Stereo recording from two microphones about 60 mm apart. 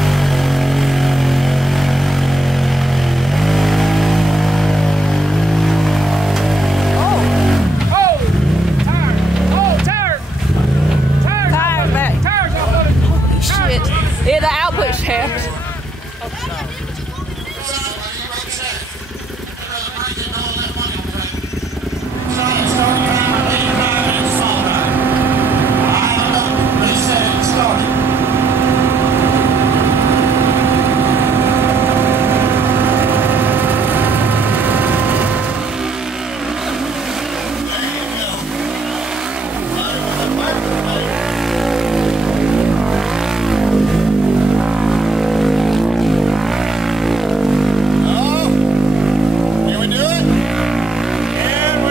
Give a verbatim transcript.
Yeah, the output shaft.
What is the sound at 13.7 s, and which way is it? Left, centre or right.
Vehicle, centre.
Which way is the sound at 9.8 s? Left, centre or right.
Right.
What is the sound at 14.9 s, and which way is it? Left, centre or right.
Music, centre.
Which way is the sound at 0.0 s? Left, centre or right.
Centre.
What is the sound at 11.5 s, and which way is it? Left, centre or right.
Music, left.